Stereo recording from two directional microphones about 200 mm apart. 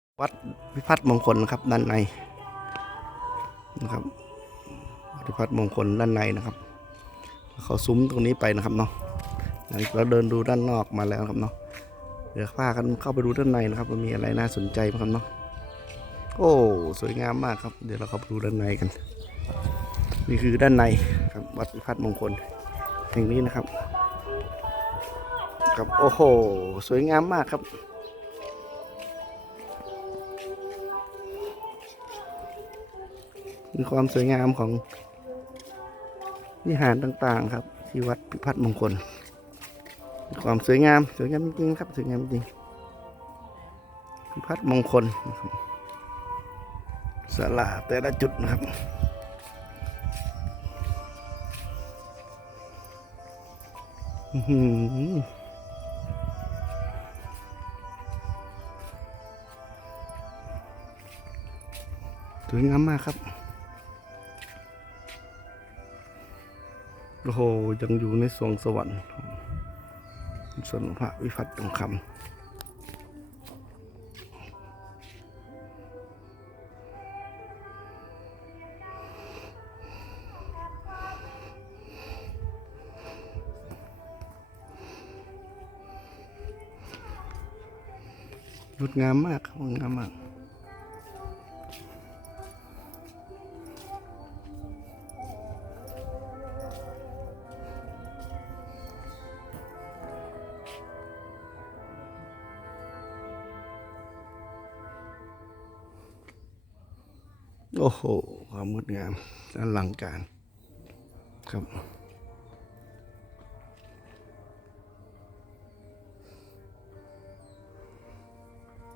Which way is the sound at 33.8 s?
Centre (ahead or behind).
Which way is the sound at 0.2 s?
Centre (ahead or behind).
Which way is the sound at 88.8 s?
Centre (ahead or behind).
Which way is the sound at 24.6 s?
40° right (ahead or behind).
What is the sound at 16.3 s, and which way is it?
Speech, centre (ahead or behind).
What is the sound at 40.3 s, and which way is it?
Speech, 5° left (ahead or behind).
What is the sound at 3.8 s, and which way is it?
Speech, 5° left (ahead or behind).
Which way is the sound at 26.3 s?
15° right (ahead or behind).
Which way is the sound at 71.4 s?
5° left (ahead or behind).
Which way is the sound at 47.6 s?
5° left (ahead or behind).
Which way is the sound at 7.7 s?
Centre (ahead or behind).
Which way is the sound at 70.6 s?
5° left (ahead or behind).